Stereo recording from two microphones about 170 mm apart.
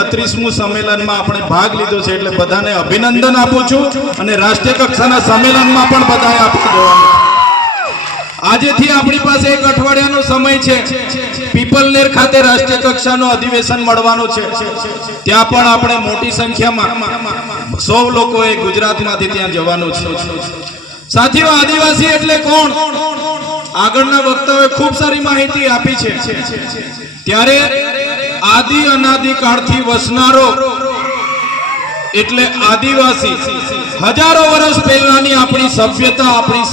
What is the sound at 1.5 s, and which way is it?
A man's voice, 20° left (ahead or behind).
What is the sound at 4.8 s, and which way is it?
A man's voice, 20° left (ahead or behind).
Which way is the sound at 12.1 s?
20° left (ahead or behind).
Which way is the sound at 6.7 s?
20° left (ahead or behind).